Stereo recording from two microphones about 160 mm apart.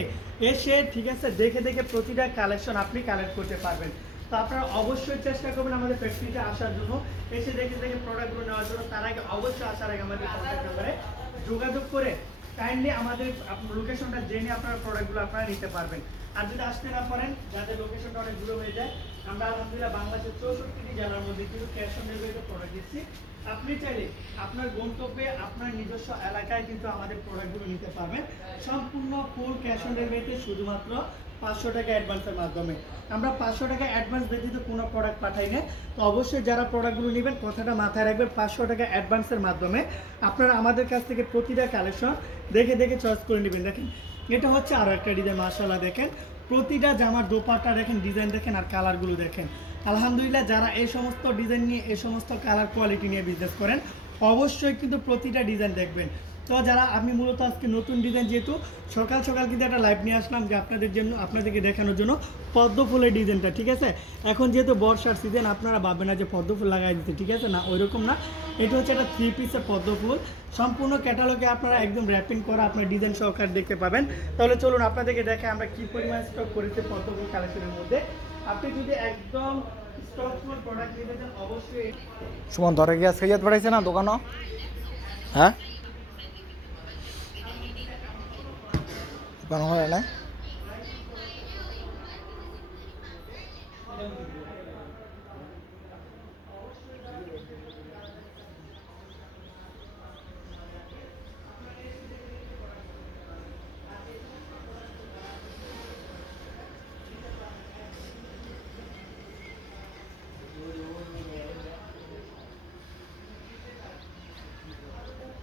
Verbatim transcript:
এসে ঠিক আছে দেখে দেখে প্রতিটা কালেকশন আপনি কালেক্ট করতে পারবেন। তো আপনারা অবশ্যই চেষ্টা করবেন আমাদের ফ্যাক্টরিতে আসার জন্য, এসে দেখে দেখে প্রোডাক্টগুলো নেওয়ার জন্য। তার আগে অবশ্যই আসার আগে আমাদের কন্ট্যাক্ট নাম্বারে যোগাযোগ করে কাইন্ডলি আমাদের লোকেশনটা জেনে আপনারা প্রোডাক্টগুলো আপনারা নিতে পারবেন। আর যদি আসতে না পারেন, যাদের লোকেশনটা অনেক দূরে হয়ে যায়, আমরা আলহামদুলিল্লাহ বাংলাদেশের চৌষট্টিটি জেলার মধ্যে কিন্তু ক্যাশ অন ডেলিভারিতে প্রোডাক্ট দিচ্ছি। আপনি চাইলে আপনার গন্তব্যে আপনার নিজস্ব এলাকায় কিন্তু আমাদের প্রোডাক্টগুলো নিতে পারবেন সম্পূর্ণ ফুল ক্যাশ অন ডেলিভারিতে, শুধুমাত্র পাঁচশো টাকা অ্যাডভান্সের মাধ্যমে। আমরা পাঁচশো টাকা অ্যাডভান্স ব্যতীত কোনো প্রোডাক্ট পাঠাই না। তো অবশ্যই যারা প্রোডাক্টগুলো নেবেন কথাটা মাথায় রাখবেন, পাঁচশো টাকা অ্যাডভান্সের মাধ্যমে আপনারা আমাদের কাছ থেকে প্রতিটা কালেকশন দেখে দেখে চয়েস করে নেবেন। দেখেন এটা হচ্ছে আরও একটা ডিজাইন, মাশাআল্লাহ দেখেন প্রতিটা জামার দোপাট্টা দেখেন, ডিজাইন দেখেন আর কালারগুলো দেখেন। আলহামদুলিল্লাহ যারা এই সমস্ত ডিজাইন নিয়ে এই সমস্ত কালার কোয়ালিটি নিয়ে বিজনেস করেন অবশ্যই কিন্তু প্রতিটা ডিজাইন দেখবেন। তো যারা আমি মূলত আজকে নতুন ডিজাইন, যেহেতু সকাল সকাল কিন্তু একটা লাইভ নিয়ে আসলাম যে আপনাদের জন্য আপনাদেরকে দেখানোর জন্য পদ্ম ফুলের ডিজাইনটা, ঠিক আছে। এখন যেহেতু বর্ষার সিজন, আপনারা ভাববেন না যে পদ্ম ফুল লাগাই দিতে, ঠিক আছে, না ওইরকম না। এটা হচ্ছে একটা থ্রি পিসের পদ্ম ফুল, সম্পূর্ণ ক্যাটালগে আপনারা একদম র্যাপিং করা আপনার ডিজাইন সহকারে দেখতে পাবেন। তাহলে চলুন আপনাদেরকে দেখে আমরা কী পরিমাণ স্টক করেছি পদ্ম ফুল কালেকশনের মধ্যে। আপনি যদি একদম স্টক ফুল প্রোডাক্ট নিতে চান অবশ্যই সুমন ধরে গিয়ে আজকে ইয়াত পাঠাইছে না দোকানও, হ্যাঁ বানো হয় না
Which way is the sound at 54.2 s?
55° left (ahead or behind).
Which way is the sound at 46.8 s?
65° left (ahead or behind).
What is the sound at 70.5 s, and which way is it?
Speech, 40° left (ahead or behind).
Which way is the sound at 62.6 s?
45° left (ahead or behind).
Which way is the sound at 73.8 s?
10° left (ahead or behind).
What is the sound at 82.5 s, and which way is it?
A man's voice, 25° left (ahead or behind).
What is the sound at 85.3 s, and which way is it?
A man's voice, 30° left (ahead or behind).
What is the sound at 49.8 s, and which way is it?
Speech, 60° left (ahead or behind).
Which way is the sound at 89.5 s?
25° left (ahead or behind).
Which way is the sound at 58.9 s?
50° left (ahead or behind).